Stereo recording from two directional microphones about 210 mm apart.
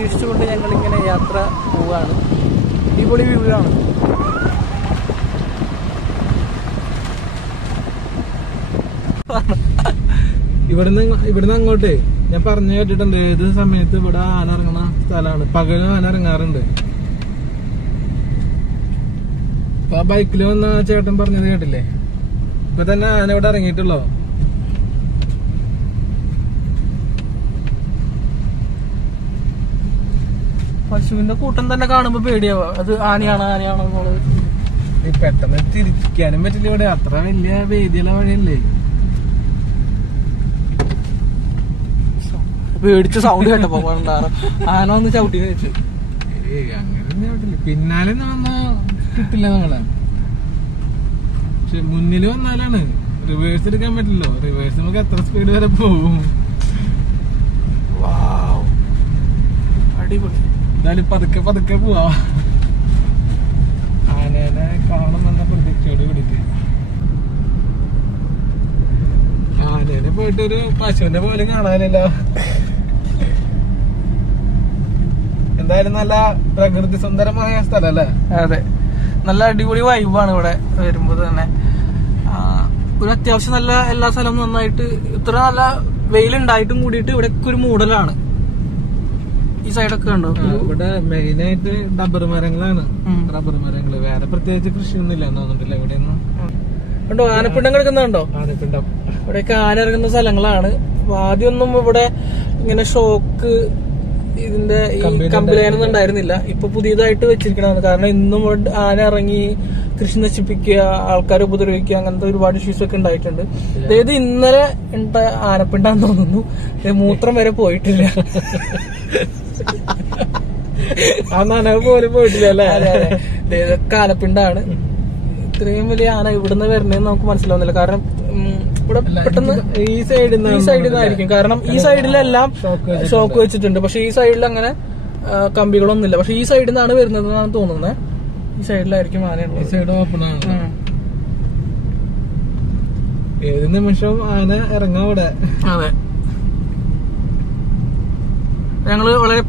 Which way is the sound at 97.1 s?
10° left (ahead or behind).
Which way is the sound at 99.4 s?
10° left (ahead or behind).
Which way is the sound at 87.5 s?
25° left (ahead or behind).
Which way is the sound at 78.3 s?
5° right (ahead or behind).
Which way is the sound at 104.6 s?
15° left (ahead or behind).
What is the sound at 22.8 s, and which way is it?
A man's voice, 55° right (ahead or behind).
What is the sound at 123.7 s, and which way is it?
Speech, 10° left (ahead or behind).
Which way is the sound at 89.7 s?
5° left (ahead or behind).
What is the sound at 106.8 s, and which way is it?
Speech, 10° left (ahead or behind).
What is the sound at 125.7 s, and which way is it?
Speech, 15° left (ahead or behind).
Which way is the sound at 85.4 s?
5° right (ahead or behind).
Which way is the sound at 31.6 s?
5° left (ahead or behind).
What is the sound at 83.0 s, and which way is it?
Speech, 15° left (ahead or behind).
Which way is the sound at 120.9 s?
10° left (ahead or behind).